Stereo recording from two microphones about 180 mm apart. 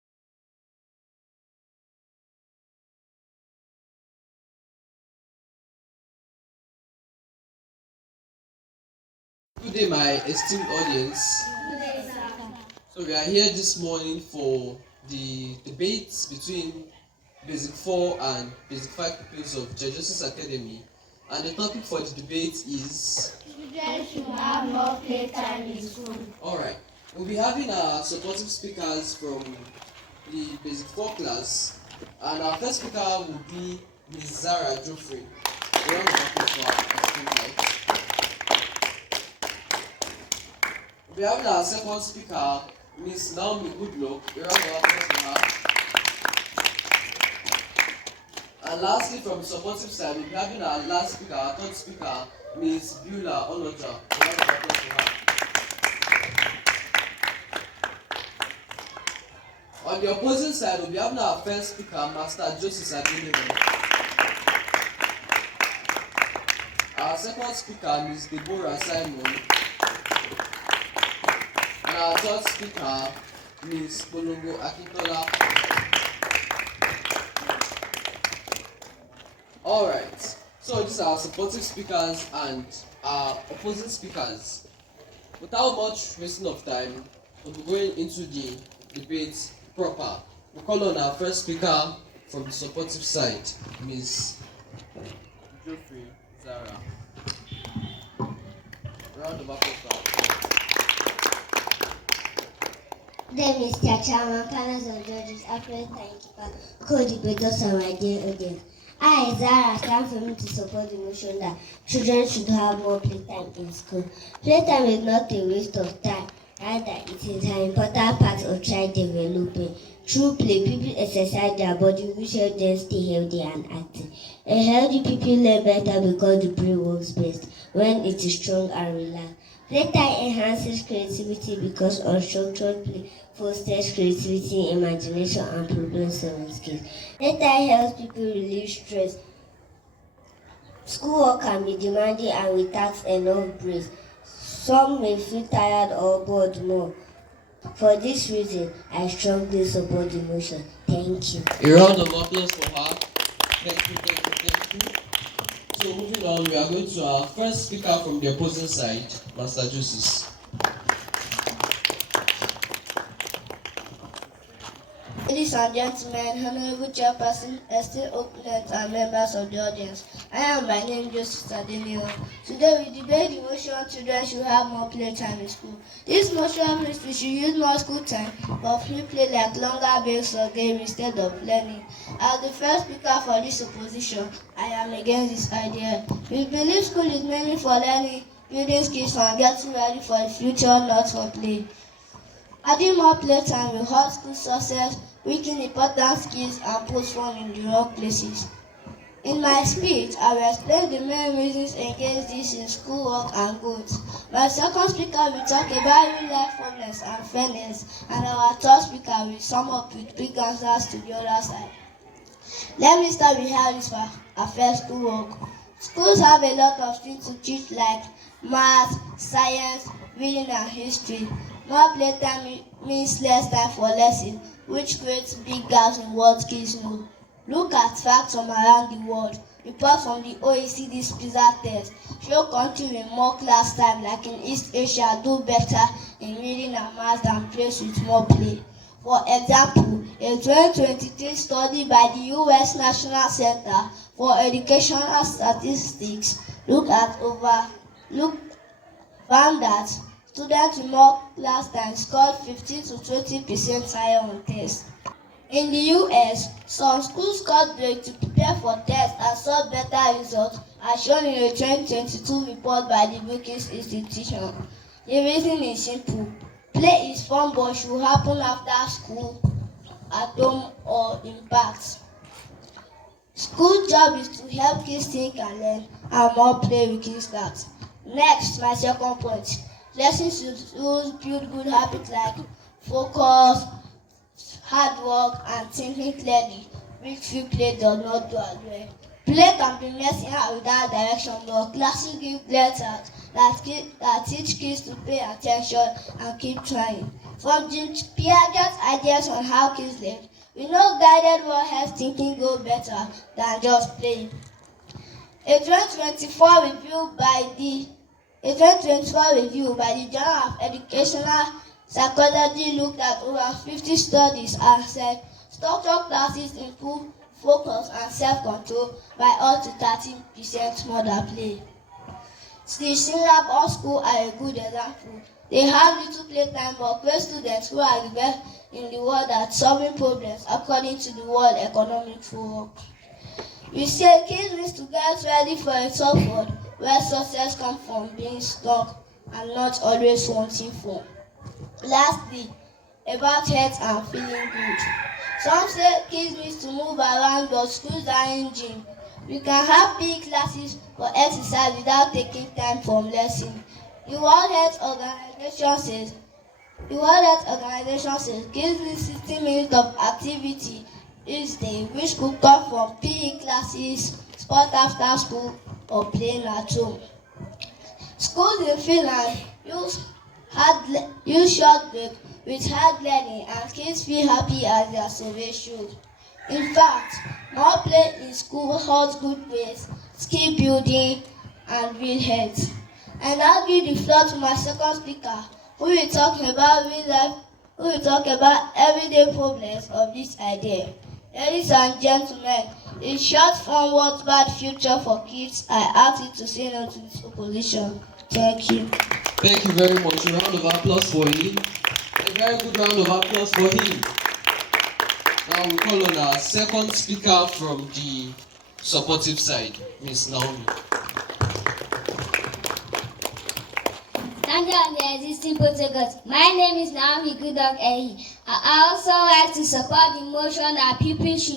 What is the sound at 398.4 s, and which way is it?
Speech, 25° left (ahead or behind).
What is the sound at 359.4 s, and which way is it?
A child's voice, 35° left (ahead or behind).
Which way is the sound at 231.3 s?
35° left (ahead or behind).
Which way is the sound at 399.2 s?
45° left (ahead or behind).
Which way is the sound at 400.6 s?
45° right (ahead or behind).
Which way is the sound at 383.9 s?
30° left (ahead or behind).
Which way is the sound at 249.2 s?
35° left (ahead or behind).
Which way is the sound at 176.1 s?
50° left (ahead or behind).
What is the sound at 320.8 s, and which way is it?
Speech, 35° left (ahead or behind).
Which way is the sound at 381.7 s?
30° left (ahead or behind).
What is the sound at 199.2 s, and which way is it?
A woman's voice, 35° left (ahead or behind).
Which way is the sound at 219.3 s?
35° left (ahead or behind).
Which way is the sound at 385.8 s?
35° left (ahead or behind).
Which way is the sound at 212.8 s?
35° left (ahead or behind).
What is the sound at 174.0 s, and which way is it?
Speech, 55° left (ahead or behind).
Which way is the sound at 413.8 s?
45° left (ahead or behind).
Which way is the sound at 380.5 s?
35° left (ahead or behind).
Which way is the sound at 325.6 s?
30° left (ahead or behind).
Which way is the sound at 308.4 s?
35° left (ahead or behind).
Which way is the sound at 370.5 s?
35° left (ahead or behind).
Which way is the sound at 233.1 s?
35° left (ahead or behind).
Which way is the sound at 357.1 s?
35° left (ahead or behind).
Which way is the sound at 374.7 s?
35° left (ahead or behind).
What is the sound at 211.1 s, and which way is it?
Speech, 35° left (ahead or behind).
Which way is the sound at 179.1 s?
50° left (ahead or behind).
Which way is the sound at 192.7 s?
35° left (ahead or behind).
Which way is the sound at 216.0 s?
35° left (ahead or behind).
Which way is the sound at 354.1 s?
35° left (ahead or behind).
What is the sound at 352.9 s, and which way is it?
A child's voice, 30° left (ahead or behind).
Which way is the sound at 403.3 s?
5° left (ahead or behind).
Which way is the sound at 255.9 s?
35° left (ahead or behind).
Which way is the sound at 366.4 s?
35° left (ahead or behind).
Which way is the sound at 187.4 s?
35° left (ahead or behind).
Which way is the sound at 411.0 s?
35° left (ahead or behind).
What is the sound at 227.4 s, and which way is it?
Speech, 35° left (ahead or behind).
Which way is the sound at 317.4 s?
35° left (ahead or behind).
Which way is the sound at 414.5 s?
30° left (ahead or behind).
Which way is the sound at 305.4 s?
35° left (ahead or behind).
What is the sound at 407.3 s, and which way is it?
Speech, 55° left (ahead or behind).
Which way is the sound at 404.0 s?
25° left (ahead or behind).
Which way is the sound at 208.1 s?
35° left (ahead or behind).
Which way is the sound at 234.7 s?
35° left (ahead or behind).